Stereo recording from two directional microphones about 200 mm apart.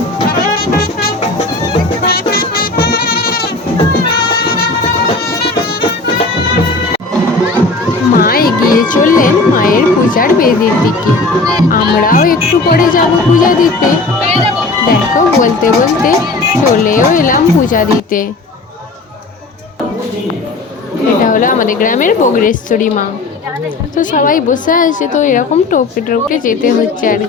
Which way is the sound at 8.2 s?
50° left (ahead or behind).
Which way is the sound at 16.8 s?
40° left (ahead or behind).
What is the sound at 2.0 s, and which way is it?
Music, 50° left (ahead or behind).